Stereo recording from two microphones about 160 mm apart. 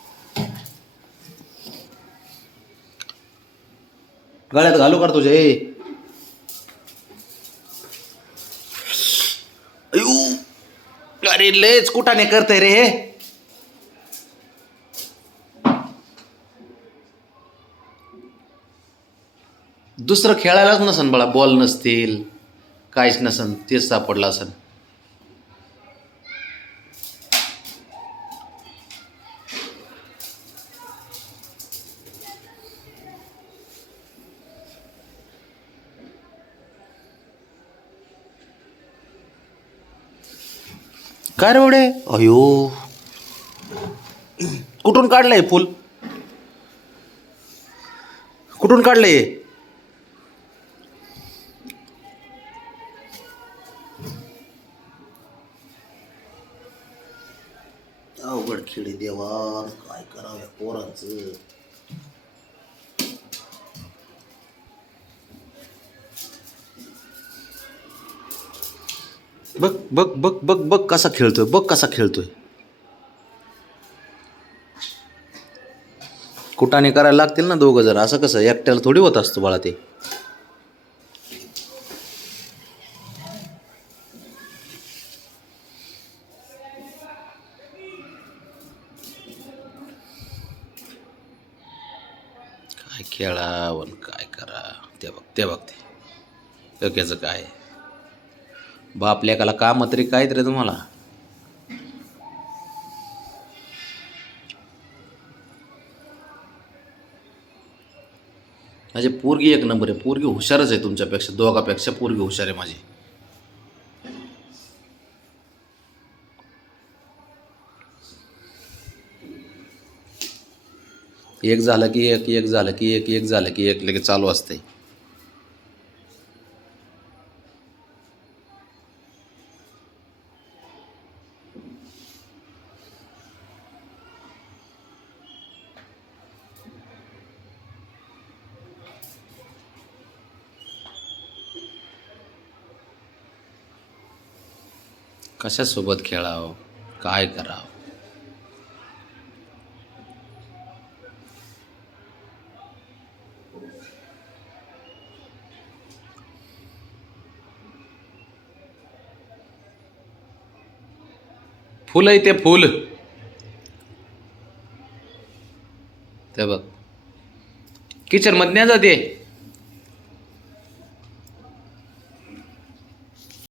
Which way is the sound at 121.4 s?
15° left (ahead or behind).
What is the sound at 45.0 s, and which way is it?
A man's voice, 15° left (ahead or behind).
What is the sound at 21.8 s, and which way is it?
A man's voice, centre (ahead or behind).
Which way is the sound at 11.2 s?
5° left (ahead or behind).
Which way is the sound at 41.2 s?
15° left (ahead or behind).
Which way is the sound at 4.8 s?
45° left (ahead or behind).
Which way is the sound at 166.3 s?
5° left (ahead or behind).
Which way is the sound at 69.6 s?
15° left (ahead or behind).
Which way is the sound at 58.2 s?
20° left (ahead or behind).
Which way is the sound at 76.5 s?
20° left (ahead or behind).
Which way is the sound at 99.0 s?
15° left (ahead or behind).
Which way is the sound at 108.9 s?
5° right (ahead or behind).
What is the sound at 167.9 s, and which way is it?
Speech, 5° left (ahead or behind).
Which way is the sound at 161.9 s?
10° left (ahead or behind).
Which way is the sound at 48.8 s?
15° left (ahead or behind).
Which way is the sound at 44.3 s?
45° left (ahead or behind).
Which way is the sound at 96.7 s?
10° left (ahead or behind).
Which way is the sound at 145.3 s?
15° left (ahead or behind).